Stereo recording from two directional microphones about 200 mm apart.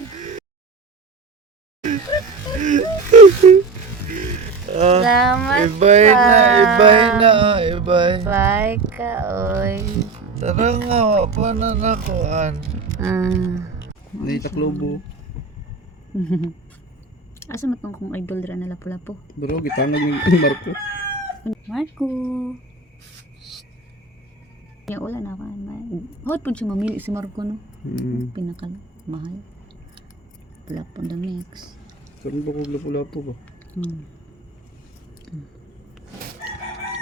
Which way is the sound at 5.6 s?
35° right (ahead or behind).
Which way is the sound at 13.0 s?
15° right (ahead or behind).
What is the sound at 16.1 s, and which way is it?
Speech, centre (ahead or behind).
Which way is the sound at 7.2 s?
25° right (ahead or behind).